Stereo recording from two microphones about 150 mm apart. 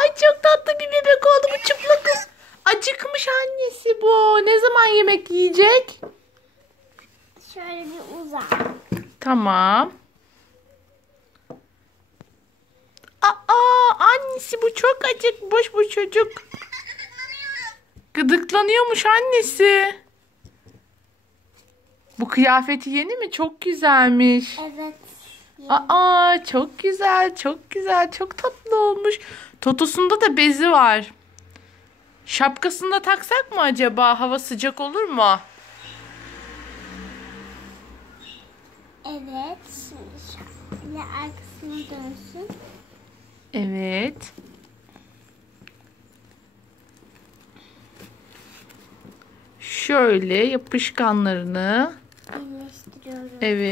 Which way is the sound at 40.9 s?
25° right (ahead or behind).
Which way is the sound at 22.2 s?
20° right (ahead or behind).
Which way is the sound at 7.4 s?
45° right (ahead or behind).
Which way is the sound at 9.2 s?
10° right (ahead or behind).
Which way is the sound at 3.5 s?
35° right (ahead or behind).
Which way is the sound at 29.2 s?
5° left (ahead or behind).